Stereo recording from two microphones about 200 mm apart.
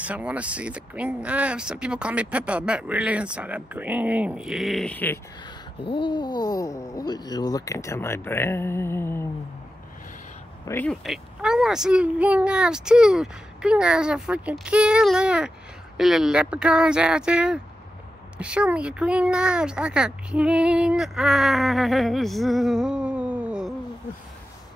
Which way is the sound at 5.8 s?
25° left (ahead or behind).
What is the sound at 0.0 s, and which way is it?
Speech, 5° right (ahead or behind).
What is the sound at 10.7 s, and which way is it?
Speech, 5° left (ahead or behind).